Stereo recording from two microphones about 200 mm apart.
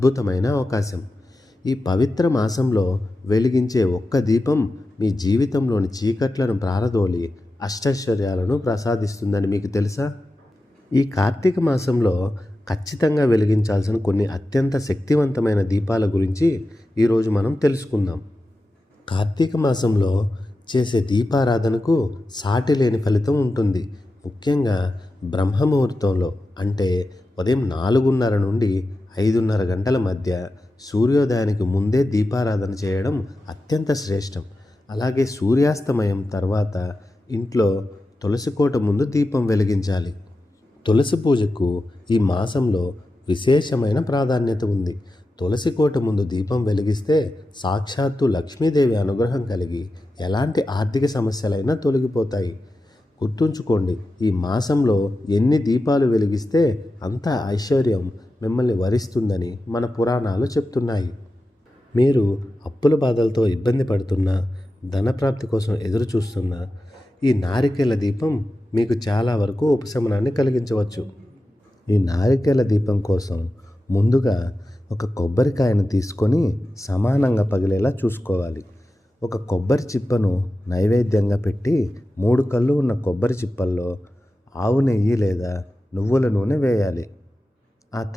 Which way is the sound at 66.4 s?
10° left (ahead or behind).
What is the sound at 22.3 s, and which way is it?
A man's voice, 20° left (ahead or behind).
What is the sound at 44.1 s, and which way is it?
A man's voice, 20° left (ahead or behind).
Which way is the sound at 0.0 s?
15° left (ahead or behind).